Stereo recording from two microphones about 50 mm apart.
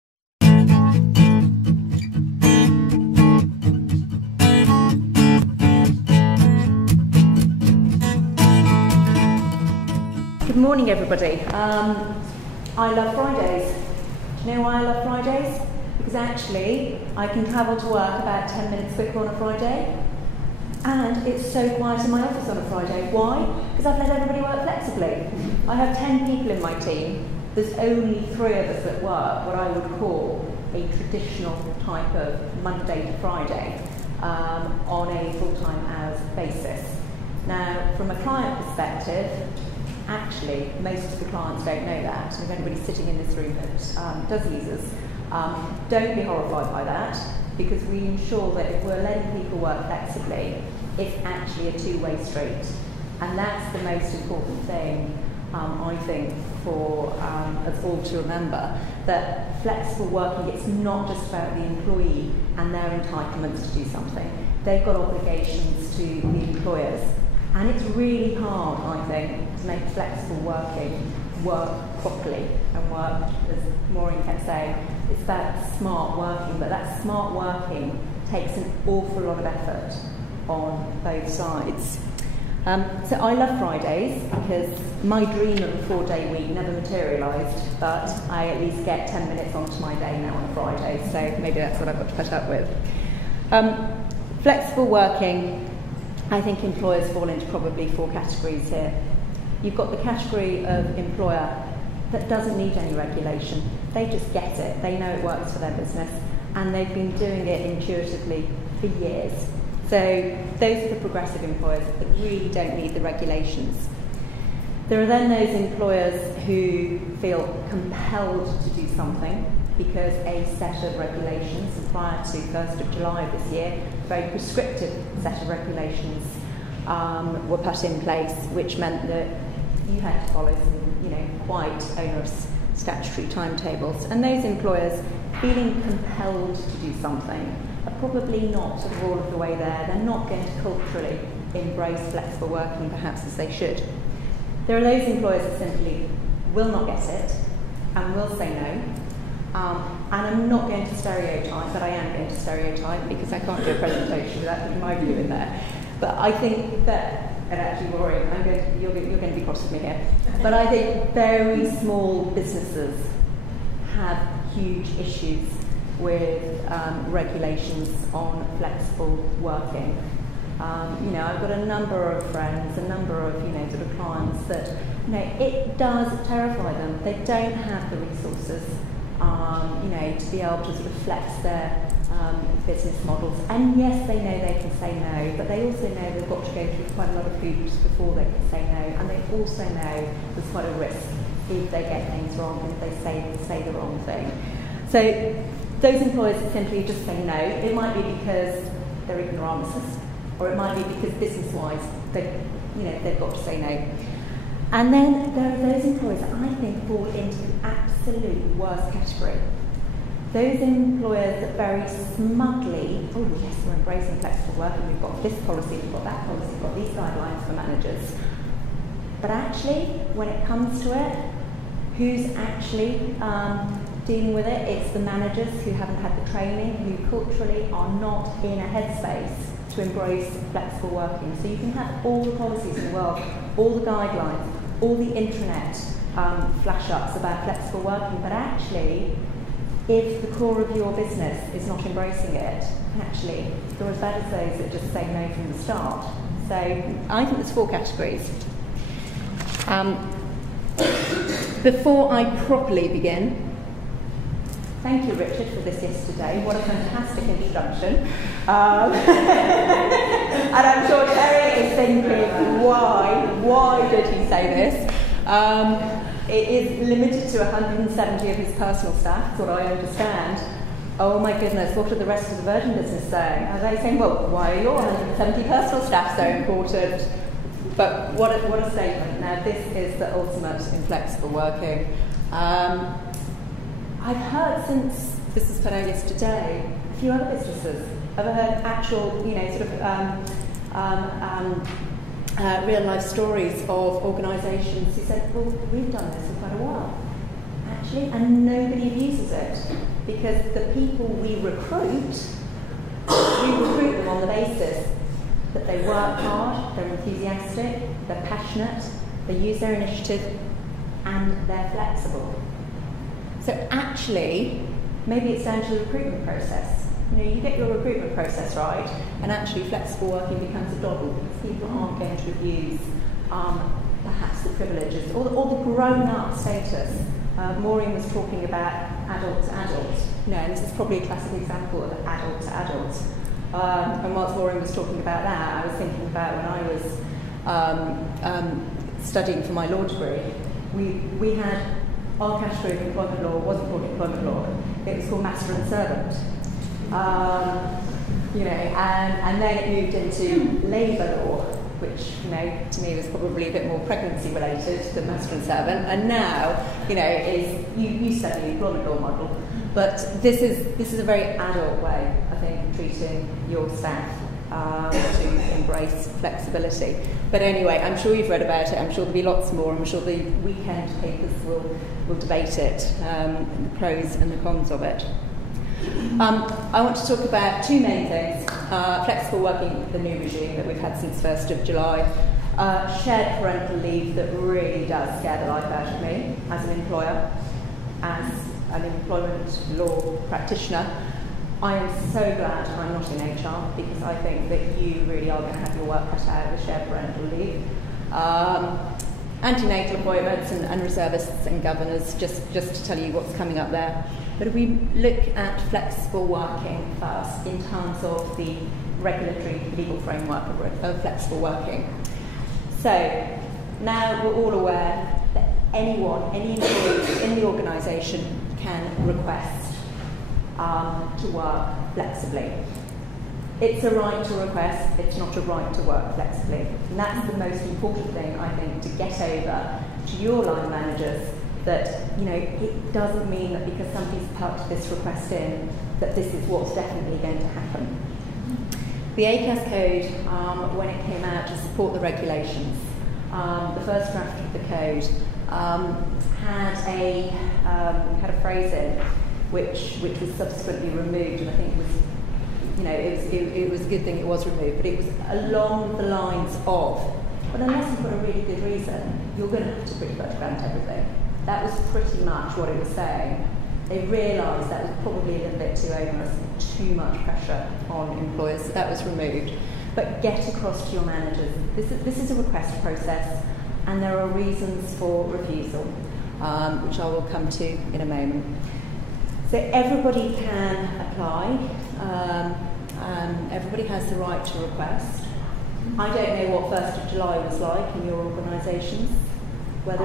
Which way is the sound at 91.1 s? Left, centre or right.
Right.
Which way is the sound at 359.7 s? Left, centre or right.
Right.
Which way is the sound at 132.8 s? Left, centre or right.
Right.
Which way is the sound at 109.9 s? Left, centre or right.
Right.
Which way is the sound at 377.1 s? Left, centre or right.
Right.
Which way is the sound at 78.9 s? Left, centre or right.
Right.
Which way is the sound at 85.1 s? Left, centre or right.
Right.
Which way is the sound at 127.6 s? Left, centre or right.
Right.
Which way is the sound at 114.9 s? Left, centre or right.
Right.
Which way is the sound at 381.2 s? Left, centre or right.
Right.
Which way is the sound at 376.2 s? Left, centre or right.
Right.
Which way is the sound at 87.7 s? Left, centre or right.
Right.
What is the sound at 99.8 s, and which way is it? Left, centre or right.
A woman's voice, right.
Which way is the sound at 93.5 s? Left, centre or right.
Right.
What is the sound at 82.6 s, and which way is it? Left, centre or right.
A woman's voice, right.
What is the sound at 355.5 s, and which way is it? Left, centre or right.
Speech, right.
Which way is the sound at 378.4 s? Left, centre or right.
Right.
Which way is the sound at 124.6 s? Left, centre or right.
Right.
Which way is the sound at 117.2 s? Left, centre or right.
Right.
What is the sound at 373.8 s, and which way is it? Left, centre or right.
A woman's voice, right.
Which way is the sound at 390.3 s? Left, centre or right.
Right.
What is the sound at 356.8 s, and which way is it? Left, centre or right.
A woman's voice, right.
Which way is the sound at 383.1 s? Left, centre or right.
Right.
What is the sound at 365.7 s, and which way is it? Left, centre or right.
A woman's voice, right.